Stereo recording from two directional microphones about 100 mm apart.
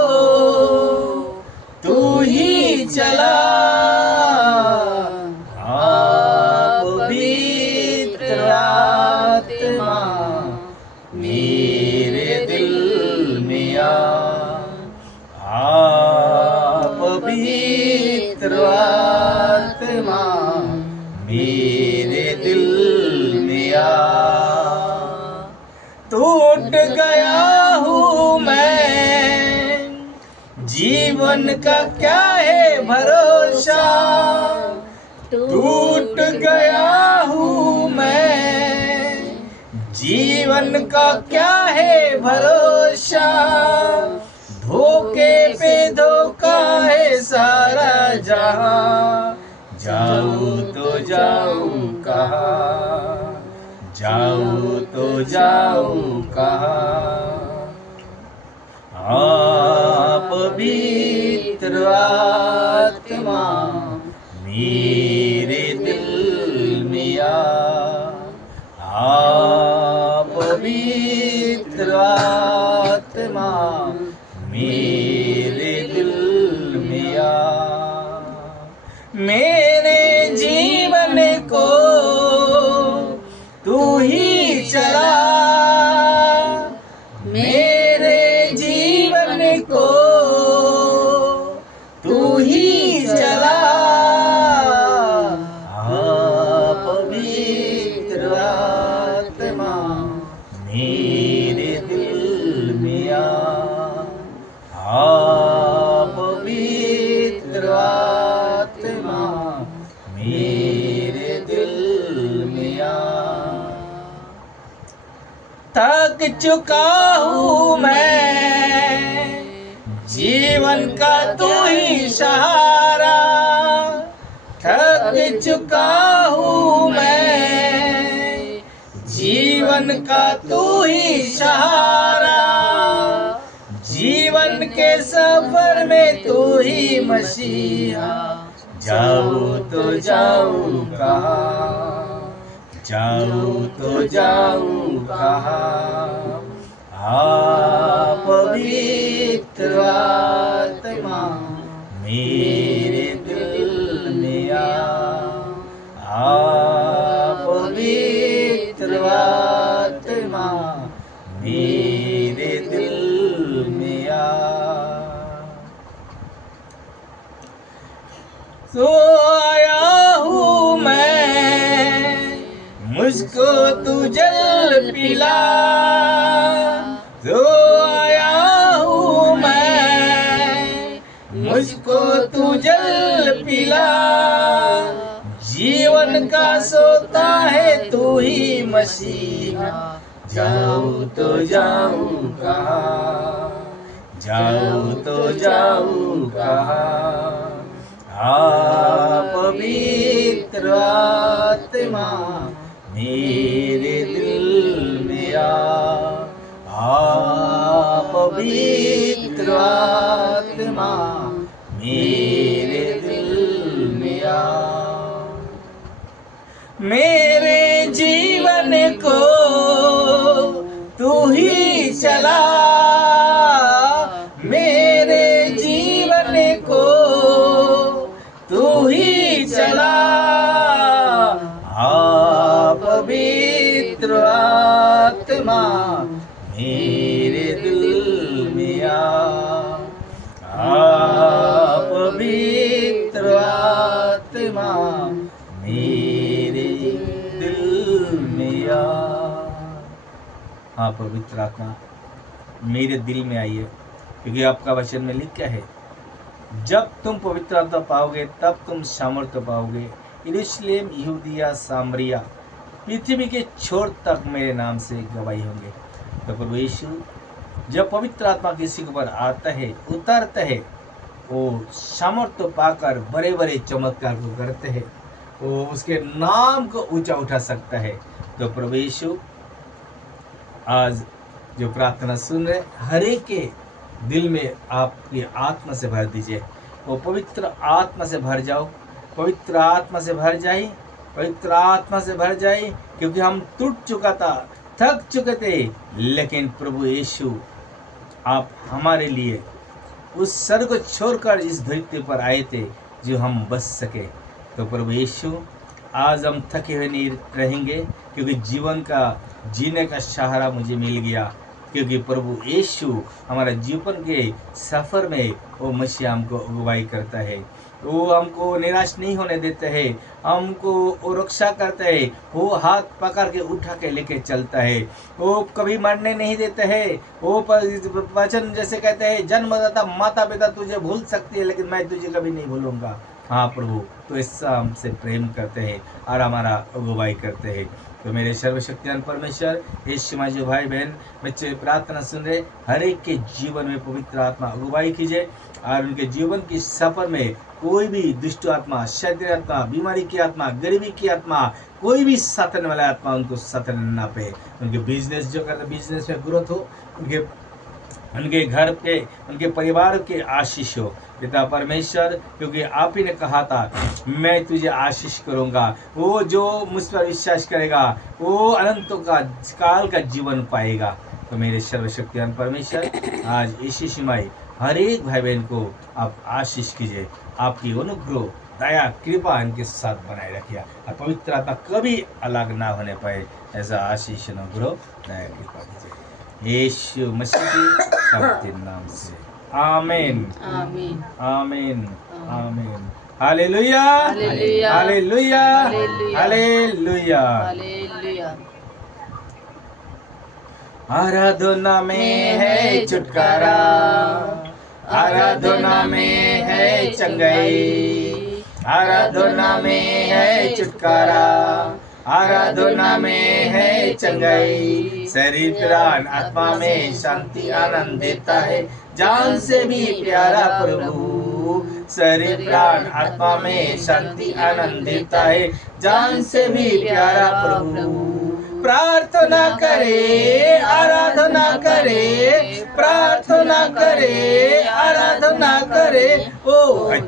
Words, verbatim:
तू ही चला पवित्र आत्मा मेरे दिल में आ पवित्र आत्मा मेरे दिल में आ। टूट गया हूँ मैं, जीवन का क्या है भरोसा। टूट गया हूँ मैं, जीवन का क्या है भरोसा। धोखे पे धोखा है सारा जहां, जाऊं तो जाऊं कहाँ, जाऊं तो जाऊं कहाँ। आप पवित्र आत्मा मेरे दिल में आ, आप पवित्र आत्मा मेरे दिल में आ। मेरे जीवन को तू ही चला, मेरे जीवन को तू ही चला। पवित्र आत्मा मेरे दिल में आ, पवित्र आत्मा मेरे दिल में आ। थक चुका हूँ मैं, जीवन का तू ही सहारा। थक चुका हूँ मैं, जीवन का तू ही सहारा। जीवन के सफर में तू ही मसीहा, जाऊं तो जाऊं कहाँ, जाऊं तो जाऊं कहाँ। आप पवित्र आत्मा मेरे दिल में आ, आप पवित्र आत्मा मेरे दिल में आ। तो आया हूँ मैं, मुझको तू जल पिला। तो आया हूँ मैं, मुझको तू जल पिला। जीवन का सोता है तू ही मसीहा, जाऊं तो जाऊं कहाँ, जाऊं तो जाऊं कहाँ। आप पवित्र आत्मा मेरे दिल में आ, आप पवित्र आत्मा मेरे दिल में आ। मेरे जीवन को तू ही चला, मेरे जीवन को तू ही चला। आप पवित्र आत्मा मेरे दिल में आ पवित्र आत्मा मेरे दिल में आ। हाँ पवित्र आत्मा मेरे दिल में आइए, क्योंकि आपका वचन में लिखा है जब तुम पवित्र आत्मा पाओगे तब तुम सामर्थ्य पाओगे। यरूशलेम, यहूदिया, सामरिया, पृथ्वी के छोर तक मेरे नाम से गवाही होंगे। तो प्रभु यीशु जब पवित्र आत्मा किसी के ऊपर आता है, उतरता है, वो सामर्थ्य पाकर बड़े बड़े चमत्कार को करते हैं, वो उसके नाम को ऊंचा उठा सकता है। तो प्रभु यीशु आज जो प्रार्थना सुन रहे हर एक के दिल में आपकी आत्मा से भर दीजिए, वो पवित्र आत्मा से भर जाओ, पवित्र आत्मा से भर जाए, पवित्र आत्मा से भर जाए, क्योंकि हम टूट चुका था, थक चुके थे, लेकिन प्रभु यीशु आप हमारे लिए उस सर को छोड़कर इस धरती पर आए थे जो हम बच सके। तो प्रभु यीशु आज हम थके हुए नहीं रहेंगे, क्योंकि जीवन का जीने का सहारा मुझे मिल गया, क्योंकि प्रभु यीशु हमारा जीवन के सफ़र में वो मसीह हमको अगुवाई करता है, वो हमको निराश नहीं होने देता है, हमको वो रक्षा करता है, वो हाथ पकड़ के उठा के लेके चलता है, वो कभी मरने नहीं देता है। वो वचन जैसे कहते हैं जन्मदाता माता पिता तुझे भूल सकती है लेकिन मैं तुझे कभी नहीं भूलूंगा। हाँ प्रभु, तो ऐसा हमसे प्रेम करते हैं और हमारा अगुवाई करते हैं। तो मेरे सर्वशक्तिमान परमेश्वर, यीशु मसीह भाई बहन बच्चे प्रार्थना सुन रहे हर एक के जीवन में पवित्र आत्मा अगुवाई कीजिए और उनके जीवन की सफर में कोई भी दुष्ट आत्मा, शैतानी आत्मा, बीमारी की आत्मा, गरीबी की आत्मा, कोई भी सताने वाला आत्मा उनको सताने ना पाए। उनके बिजनेस जो करते बिजनेस में ग्रोथ हो, उनके उनके घर के, उनके परिवार के आशीष हो पिता परमेश्वर, क्योंकि आप ही ने कहा था मैं तुझे आशीष करूंगा, वो जो मुझ पर विश्वास करेगा वो अनंतों का काल का जीवन पाएगा। तो मेरे सर्वशक्तिमान परमेश्वर आज इसी समय हर एक भाई बहन को आप आशीष कीजिए, आपकी अनुग्रह दया कृपा इनके साथ बनाए रखिए और पवित्र आत्मा कभी अलग ना होने पाए, ऐसा आशीष अनुग्रह दया कृपा कीजिए यीशु मसीह के शक्ति नाम से। आमीन आमीन आमीन आमीन। Hallelujah hallelujah hallelujah hallelujah hallelujah. आराधना में है छुटकारा, आराधना में है चंगाई, आराधना में है छुटकारा, आराधना में है चंगाई। शरीर प्राण आत्मा में शांति आनंद देता है, जान से भी प्यारा प्रभु। शरीर प्राण आत्मा में शांति आनंद देता है, जान से भी प्यारा प्रभु। प्रार्थना करे आराधना करे, प्रार्थना करे आराधना करे, ओ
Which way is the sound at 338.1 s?
20° left (ahead or behind).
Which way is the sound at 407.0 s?
20° left (ahead or behind).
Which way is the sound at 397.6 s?
Centre (ahead or behind).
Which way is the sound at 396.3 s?
25° left (ahead or behind).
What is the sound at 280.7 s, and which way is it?
Speech, 20° left (ahead or behind).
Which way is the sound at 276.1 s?
20° left (ahead or behind).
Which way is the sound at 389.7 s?
25° left (ahead or behind).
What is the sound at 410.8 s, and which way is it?
Mantra, 25° left (ahead or behind).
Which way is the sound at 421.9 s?
25° left (ahead or behind).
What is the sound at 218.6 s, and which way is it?
Music, 20° left (ahead or behind).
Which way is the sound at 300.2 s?
25° left (ahead or behind).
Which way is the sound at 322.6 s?
20° left (ahead or behind).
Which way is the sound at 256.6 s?
25° left (ahead or behind).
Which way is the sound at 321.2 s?
20° left (ahead or behind).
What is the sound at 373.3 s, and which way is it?
A man's voice, 20° left (ahead or behind).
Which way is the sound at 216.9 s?
20° left (ahead or behind).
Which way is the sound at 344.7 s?
20° left (ahead or behind).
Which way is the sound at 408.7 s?
20° left (ahead or behind).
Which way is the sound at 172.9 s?
20° left (ahead or behind).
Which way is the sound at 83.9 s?
20° left (ahead or behind).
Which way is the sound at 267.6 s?
20° left (ahead or behind).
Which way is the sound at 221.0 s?
20° left (ahead or behind).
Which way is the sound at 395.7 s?
Centre (ahead or behind).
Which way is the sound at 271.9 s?
20° left (ahead or behind).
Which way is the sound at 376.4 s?
20° left (ahead or behind).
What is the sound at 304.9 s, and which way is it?
A man's voice, 20° left (ahead or behind).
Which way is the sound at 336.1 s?
25° left (ahead or behind).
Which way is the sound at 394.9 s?
20° left (ahead or behind).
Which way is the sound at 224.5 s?
15° left (ahead or behind).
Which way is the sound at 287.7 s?
20° left (ahead or behind).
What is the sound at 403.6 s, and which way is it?
Speech, 5° left (ahead or behind).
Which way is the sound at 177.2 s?
20° left (ahead or behind).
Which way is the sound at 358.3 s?
15° left (ahead or behind).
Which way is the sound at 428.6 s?
25° left (ahead or behind).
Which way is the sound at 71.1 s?
20° left (ahead or behind).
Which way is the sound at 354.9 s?
20° left (ahead or behind).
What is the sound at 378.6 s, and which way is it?
A man's voice, 20° left (ahead or behind).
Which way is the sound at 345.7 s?
20° left (ahead or behind).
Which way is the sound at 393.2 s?
25° left (ahead or behind).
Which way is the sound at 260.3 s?
20° left (ahead or behind).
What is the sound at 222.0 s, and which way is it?
Singing, 20° left (ahead or behind).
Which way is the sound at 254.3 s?
20° left (ahead or behind).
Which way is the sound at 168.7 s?
25° left (ahead or behind).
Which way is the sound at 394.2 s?
5° right (ahead or behind).